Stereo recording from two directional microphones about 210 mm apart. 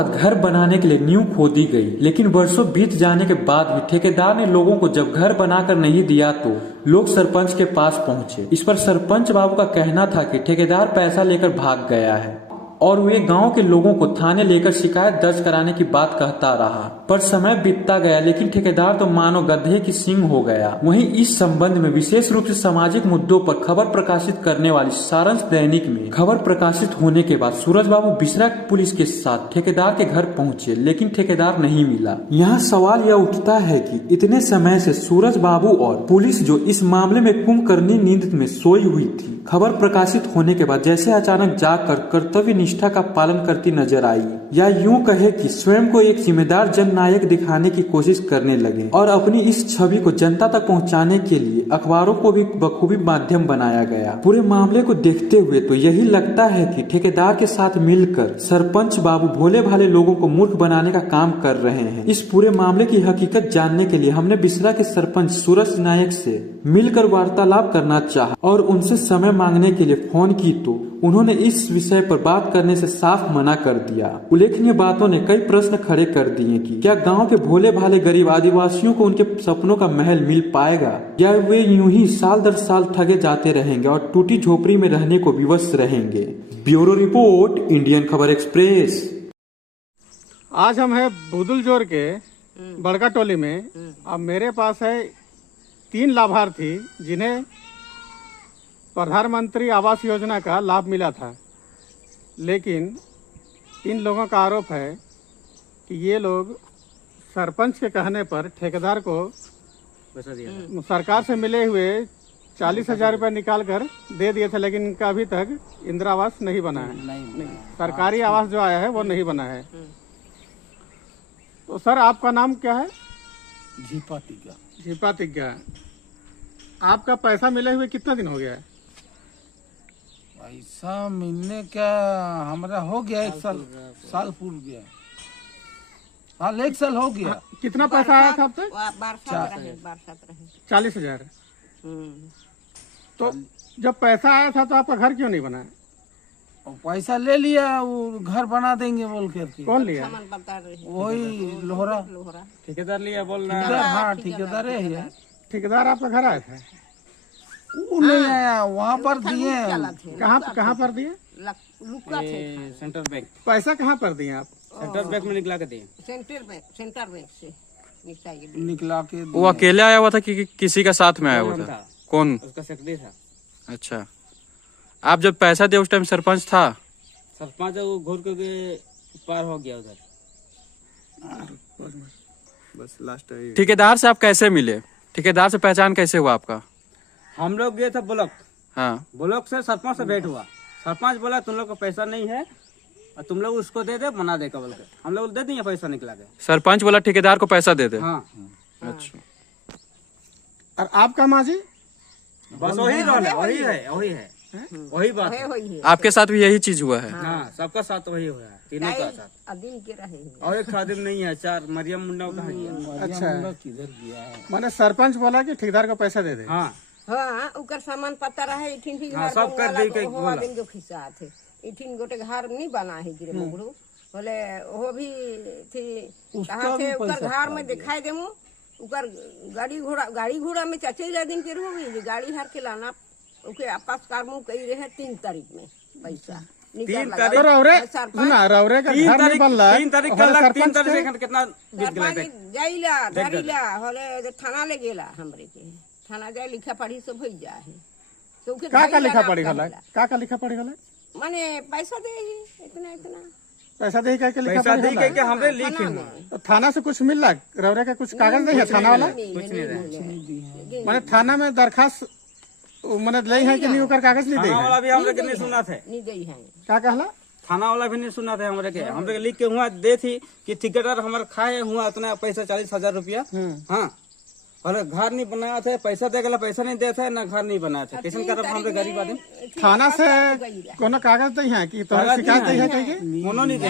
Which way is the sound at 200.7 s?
55° right (ahead or behind).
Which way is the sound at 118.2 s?
45° right (ahead or behind).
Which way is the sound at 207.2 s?
50° right (ahead or behind).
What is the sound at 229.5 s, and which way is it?
Speech, 10° left (ahead or behind).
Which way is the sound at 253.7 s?
50° right (ahead or behind).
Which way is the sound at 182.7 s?
60° left (ahead or behind).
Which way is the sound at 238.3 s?
55° right (ahead or behind).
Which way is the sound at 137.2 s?
50° right (ahead or behind).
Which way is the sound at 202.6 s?
35° right (ahead or behind).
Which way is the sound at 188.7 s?
5° left (ahead or behind).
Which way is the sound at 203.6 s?
55° right (ahead or behind).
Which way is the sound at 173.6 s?
Centre (ahead or behind).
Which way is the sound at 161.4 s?
20° left (ahead or behind).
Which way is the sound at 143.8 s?
50° right (ahead or behind).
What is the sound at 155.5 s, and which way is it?
A man's voice, 50° right (ahead or behind).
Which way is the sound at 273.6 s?
15° right (ahead or behind).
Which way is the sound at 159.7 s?
20° left (ahead or behind).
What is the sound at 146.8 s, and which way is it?
Speech, centre (ahead or behind).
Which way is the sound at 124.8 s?
55° right (ahead or behind).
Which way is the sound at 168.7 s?
5° right (ahead or behind).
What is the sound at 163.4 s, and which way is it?
Speech, 60° right (ahead or behind).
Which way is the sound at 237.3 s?
55° right (ahead or behind).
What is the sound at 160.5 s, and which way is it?
A man's voice, 50° right (ahead or behind).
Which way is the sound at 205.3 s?
10° left (ahead or behind).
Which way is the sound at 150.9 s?
Centre (ahead or behind).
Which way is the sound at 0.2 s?
25° left (ahead or behind).